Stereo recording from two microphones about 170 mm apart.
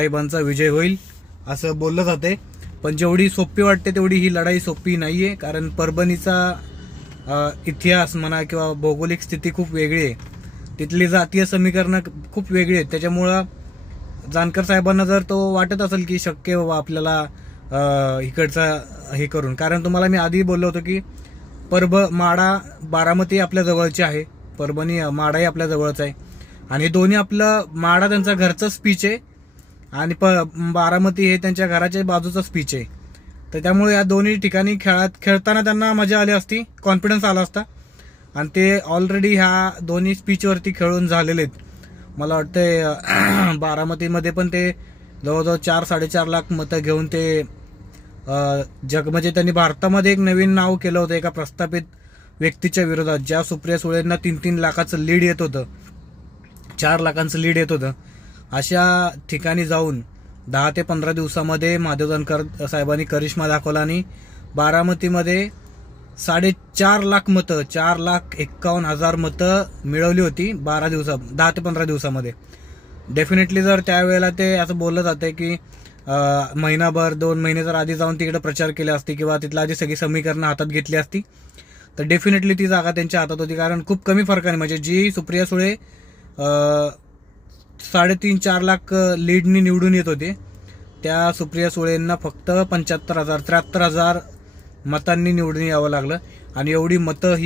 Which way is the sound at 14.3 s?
10° right (ahead or behind).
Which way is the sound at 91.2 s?
10° right (ahead or behind).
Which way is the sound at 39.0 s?
10° right (ahead or behind).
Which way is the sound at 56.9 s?
10° right (ahead or behind).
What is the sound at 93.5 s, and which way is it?
Speech, 10° right (ahead or behind).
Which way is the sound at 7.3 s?
10° right (ahead or behind).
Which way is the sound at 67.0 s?
10° right (ahead or behind).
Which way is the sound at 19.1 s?
10° right (ahead or behind).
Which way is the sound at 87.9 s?
10° right (ahead or behind).